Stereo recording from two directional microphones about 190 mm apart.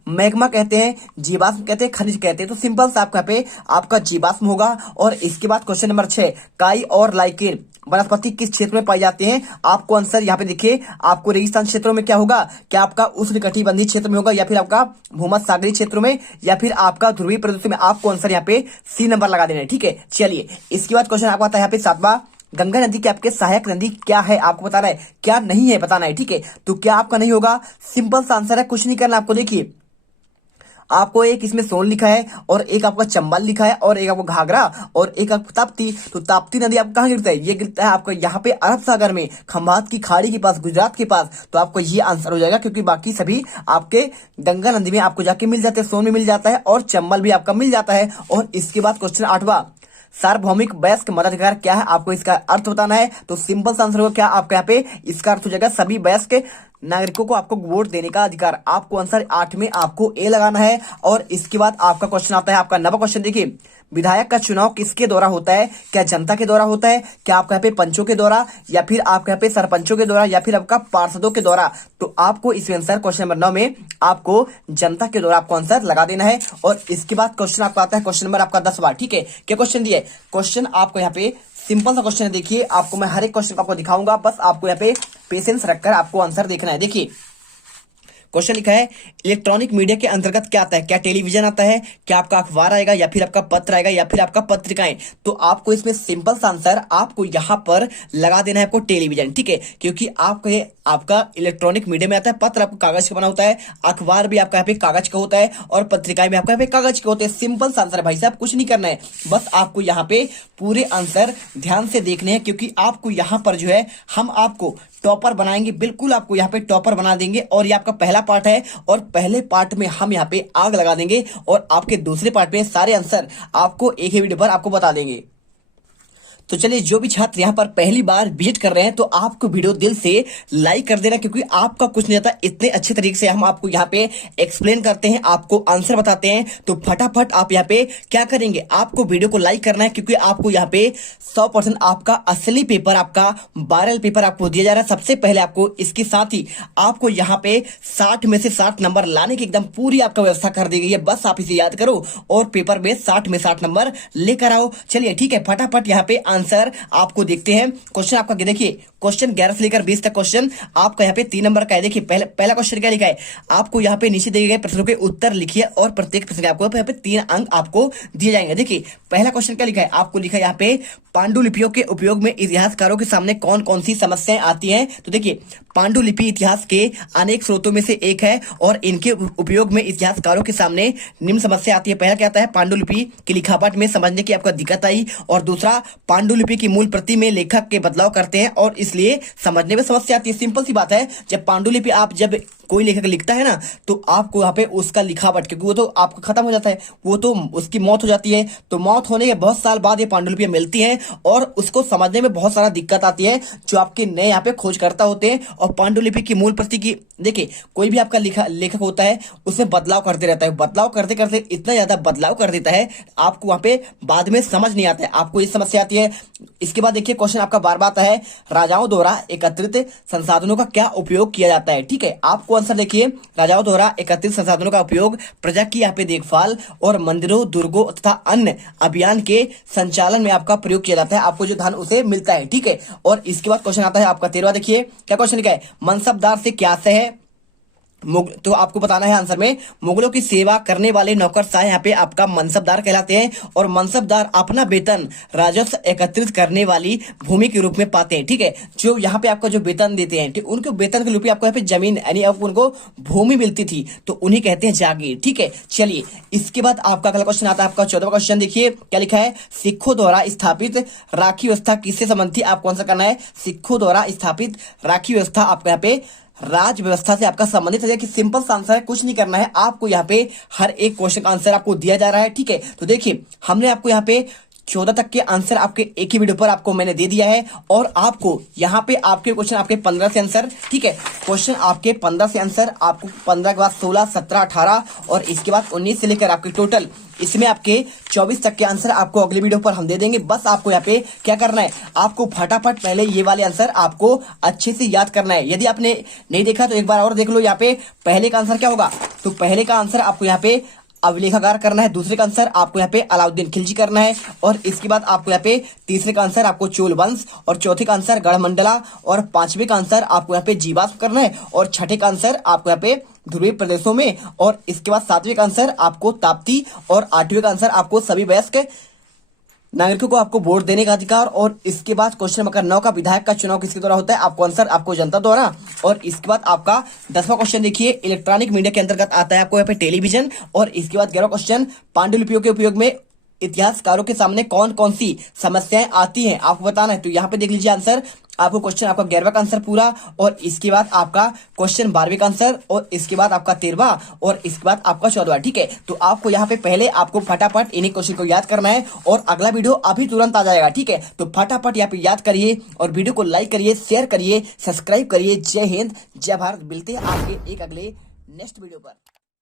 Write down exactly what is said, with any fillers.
Magma कहते हैं, जीवाश्म कहते हैं, खनिज कहते हैं। तो सिंपल सा आपका पे आपका जीवाश्म होगा। और इसके बाद क्वेश्चन नंबर छह, काई और लाइकेन वनस्पति किस क्षेत्र में पाए जाते हैं? आपको आंसर यहाँ पे देखिए, आपको रेगिस्तान क्षेत्रों में क्या होगा, क्या आपका उष्णकटिबंधीय क्षेत्र में होगा, या फिर आपका भूमध्य सागरीय क्षेत्रों में, या फिर आपका ध्रुवीय प्रदेशों में? आपको आंसर यहाँ पे सी नंबर लगा देना है, ठीक है। चलिए इसके बाद क्वेश्चन आपको आता है यहाँ पे सातवां, गंगा नदी की आपके सहायक नदी क्या है? आपको बताना है, क्या नहीं है बताना है, ठीक है। तो क्या आपका नहीं होगा, सिंपल सा आंसर है, कुछ नहीं करना आपको। देखिए आपको एक इसमें सोन लिखा है, और एक आपका चंबल लिखा है, और एक आपको घाघरा, और एक आपको ताप्ती। तो ताप्ती नदी आपको कहाँ गिरता है? ये गिरता है आपका यहाँ पे अरब सागर में, खंभात की खाड़ी के पास, गुजरात के पास। तो आपको ये आंसर हो जाएगा, क्योंकि बाकी सभी आपके गंगा नदी में आपको जाके मिल जाते हैं, सोन में मिल जाता है, और चंबल भी आपका मिल जाता है। और इसके बाद क्वेश्चन आठवां, सार्वभौमिक वयस्क मताधिकार क्या है? आपको इसका अर्थ बताना है। तो सिंपल सा आंसर होगा क्या आपका यहाँ पे, इसका अर्थ हो जाएगा सभी वयस्क नागरिकों को आपको वोट देने का अधिकार। आपको आंसर आठ में आपको ए लगाना है। और इसके बाद आपका क्वेश्चन आता है आपका नवा क्वेश्चन। देखिए विधायक का चुनाव किसके द्वारा होता है? क्या जनता के द्वारा होता है? क्या आपका यहाँ पे पंचों के द्वारा, या फिर आपके यहाँ पे सरपंचों के द्वारा, या फिर आपका पार्षदों के द्वारा? तो आपको इसमें आंसर क्वेश्चन नंबर नौ में आपको जनता के द्वारा आपको आंसर लगा देना है। और इसके बाद क्वेश्चन आपका आता है क्वेश्चन नंबर आपका दसवां, ठीक है। क्या क्वेश्चन दिया है? क्वेश्चन आपको यहाँ पे सिंपल सा क्वेश्चन है। देखिए आपको मैं हर एक क्वेश्चन को आपको दिखाऊंगा, बस आपको यहाँ पे पेशेंस रखकर आपको आंसर देखना है। देखिए क्वेश्चन लिखा है, इलेक्ट्रॉनिक मीडिया के अंतर्गत क्या आता है? क्या टेलीविजन आता है, क्या आपका अखबार आएगा, या फिर आपका पत्र आएगा, या फिर आपका पत्रिकाएं? तो आपको इसमें सिंपल सा आंसर आपको यहां पर लगा देना है आपको टेलीविजन, ठीक है। क्योंकि आपको ये आपका इलेक्ट्रॉनिक मीडिया में आता है, पत्र आपको कागज का बना होता है, अखबार भी आपका यहाँ पे कागज का होता है, और पत्रिकाएं भी आपका यहाँ पे कागज के होते हैं। सिंपल सा आंसर है भाई साहब, कुछ नहीं करना है, बस आपको यहाँ पे पूरे आंसर ध्यान से देखने हैं, क्योंकि आपको यहाँ पर जो है हम आपको टॉपर बनाएंगे, बिल्कुल आपको यहाँ पे टॉपर बना देंगे। और ये आपका पहला पार्ट है, और पहले पार्ट में हम यहाँ पे आग लगा देंगे, और आपके दूसरे पार्ट में सारे आंसर आपको एक ही वीडियो पर आपको बता देंगे। तो चलिए जो भी छात्र यहाँ पर पहली बार विजिट कर रहे हैं, तो आपको वीडियो दिल से लाइक कर देना, क्योंकि आपका कुछ नहीं आता, इतने अच्छे तरीके से हम आपको यहाँ पे एक्सप्लेन करते हैं, आपको आंसर बताते हैं। तो फटाफट आप यहाँ पे क्या करेंगे, आपको वीडियो को लाइक करना है, क्योंकि आपको यहाँ पे सौ परसेंट आपका असली पेपर, आपका वायरल पेपर आपको दिया जा रहा है सबसे पहले आपको। इसके साथ ही आपको यहाँ पे साठ में से साठ नंबर लाने की एकदम पूरी आपका व्यवस्था कर दी गई है। बस आप इसे याद करो और पेपर में साठ में साठ नंबर लेकर आओ। चलिए ठीक है, फटाफट यहाँ पे आंसर आपको देखते हैं। क्वेश्चन आपका देखिए, क्वेश्चन ग्यारह से लेकर बीस तक क्वेश्चन आपका यहाँ पे तीन नंबर का है। देखिए पहले पहला क्वेश्चन क्या लिखा है, आपको यहाँ पे नीचे दिए गए प्रश्नों के उत्तर लिखिए, और प्रत्येक प्रश्न के आपको यहाँ पे तीन अंक आपको दिए जाएंगे। देखिए पहला क्वेश्चन क्या लिखा है, आपको लिखा है यहाँ पे पांडुलिपियों के उपयोग में इतिहासकारों के सामने कौन कौन सी समस्याएं आती हैं। तो देखिए पांडुलिपि इतिहास के अनेक स्रोतों में से एक है, और इनके उपयोग में इतिहासकारों के सामने निम्न समस्या आती है। पहला क्या आता है, पांडुलिपि की लिखावट में समझने की आपको दिक्कत आई, और दूसरा पांडुलिपि की मूल प्रति में लेखक के बदलाव करते हैं और इसलिए समझने में समस्या आती है। सिंपल सी बात है, जब पांडुलिपि आप जब कोई लेखक लिखता है ना, तो आपको यहाँ पे उसका लिखावट, क्योंकि वो तो आपको खत्म हो जाता है, वो तो उसकी मौत हो जाती है। तो मौत होने के बहुत साल बाद ये पांडुलिपियां मिलती हैं और उसको समझने में बहुत सारा दिक्कत आती है जो आपके नए यहाँ पे खोजकर्ता होते हैं। और पांडुलिपि की मूल प्रति की देखिए, कोई भी आपका लिखा लेखक होता है उसमें बदलाव करते रहता है, बदलाव करते करते इतना ज्यादा बदलाव कर देता है आपको वहां पे बाद में समझ नहीं आता है, आपको ये समस्या आती है। इसके बाद देखिए क्वेश्चन आपका बार बार आता है, राजाओं द्वारा एकत्रित संसाधनों का क्या उपयोग किया जाता है। ठीक है, आपको आंसर देखिए, राजाओं द्वारा एकत्रित संसाधनों का उपयोग प्रजा की यहाँ पे देखभाल और मंदिरों, दुर्गों तथा अन्य अभियान के संचालन में आपका प्रयोग किया जाता है, आपको जो धन उसे मिलता है। ठीक है, और इसके बाद क्वेश्चन आता है आपका तेरहवां, देखिए क्या क्वेश्चन लिखा है, मनसबदार से क्या आशय है। तो आपको बताना है आंसर में, मुगलों की सेवा करने वाले नौकरशाह यहाँ पे आपका मनसबदार कहलाते हैं और मनसबदार अपना वेतन राजस्व एकत्रित करने वाली भूमि के रूप में पाते हैं। ठीक है, जो यहाँ पे आपका जो वेतन देते हैं, ठीक, उनके वेतन के रूप में आपको यहाँ पे जमीन यानी अब उनको भूमि मिलती थी तो उन्हीं कहते हैं जागीर। ठीक है, चलिए इसके बाद आपका अगला क्वेश्चन आता है आपका चौदहवां क्वेश्चन, देखिए क्या लिखा है, सिखों द्वारा स्थापित राखी व्यवस्था किससे संबंधित थी। आपको आंसर करना है, सिखों द्वारा स्थापित राखी व्यवस्था आपका यहाँ पे राज व्यवस्था से आपका संबंधित है। कि सिंपल सा आंसर है, कुछ नहीं करना है आपको, यहाँ पे हर एक क्वेश्चन का आंसर आपको दिया जा रहा है। ठीक है, तो देखिए हमने आपको यहाँ पे चौदह तक के आंसर आपके एक ही वीडियो पर आपको मैंने दे दिया है और आपको यहाँ पे आपके क्वेश्चन आपके पंद्रह से आंसर, ठीक है, क्वेश्चन आपके पंद्रह से आंसर, आपको पंद्रह के बाद सोलह, सत्रह, अठारह और इसके बाद उन्नीस से लेकर आपके टोटल इसमें आपके चौबीस तक के आंसर आपको अगले वीडियो पर हम दे देंगे। बस आपको यहाँ पे क्या करना है, आपको फटाफट पहले ये वाले आंसर आपको अच्छे से याद करना है। यदि आपने नहीं देखा तो एक बार और देख लो। यहाँ पे पहले का आंसर क्या होगा, तो पहले का आंसर आपको यहाँ पे अभिलेखागार करना है, दूसरे का आंसर आपको यहाँ पे अलाउद्दीन खिलजी करना है और इसके बाद आपको यहाँ पे तीसरे का आंसर आपको चोल वंश और चौथे का आंसर गढ़मंडला और पांचवे का आंसर आपको यहाँ पे जीवाश्म करना है और छठे का आंसर आपको यहाँ पे ध्रुवीय प्रदेशों में और इसके बाद सातवें का आंसर आपको ताप्ती और आठवें का आंसर आपको सभी वयस्क नागरिकों को आपको वोट देने का अधिकार और इसके बाद क्वेश्चन नंबर नौ का विधायक का चुनाव किसके द्वारा होता है। आपको आंसर आपको जनता द्वारा और इसके बाद आपका दसवां क्वेश्चन देखिए इलेक्ट्रॉनिक मीडिया के अंतर्गत आता है आपको यहाँ पे टेलीविजन और इसके बाद ग्यारहवां क्वेश्चन पांडुलिपियों के उपयोग में इतिहासकारों के सामने कौन कौन सी समस्याएं आती हैं आपको बताना है। तो यहाँ पे देख लीजिए आंसर, आपको क्वेश्चन आपका ग्यारहवां का आंसर पूरा और इसके बाद आपका क्वेश्चन बारहवीं का आंसर और इसके बाद आपका तेरहवां और इसके बाद आपका चौदहवां। ठीक है, तो आपको यहाँ पे पहले आपको फटाफट इन्हीं क्वेश्चन को याद करना है और अगला वीडियो अभी तुरंत आ जाएगा। ठीक है, तो फटाफट यहाँ पे याद करिए और वीडियो को लाइक करिए, शेयर करिए, सब्सक्राइब करिए। जय हिंद, जय भारत। मिलते हैं आपके एक अगले नेक्स्ट वीडियो पर।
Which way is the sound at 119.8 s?
25° right (ahead or behind).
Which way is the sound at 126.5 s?
25° right (ahead or behind).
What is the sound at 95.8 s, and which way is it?
Speech, 20° right (ahead or behind).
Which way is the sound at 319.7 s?
25° right (ahead or behind).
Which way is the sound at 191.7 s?
35° right (ahead or behind).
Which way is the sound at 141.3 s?
25° right (ahead or behind).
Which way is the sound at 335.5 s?
25° right (ahead or behind).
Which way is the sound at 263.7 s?
25° right (ahead or behind).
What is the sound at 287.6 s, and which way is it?
Speech, 25° right (ahead or behind).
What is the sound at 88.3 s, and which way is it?
Speech, 40° right (ahead or behind).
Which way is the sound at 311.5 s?
25° right (ahead or behind).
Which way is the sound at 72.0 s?
15° right (ahead or behind).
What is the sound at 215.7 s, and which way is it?
Speech, 25° right (ahead or behind).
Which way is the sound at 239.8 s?
35° right (ahead or behind).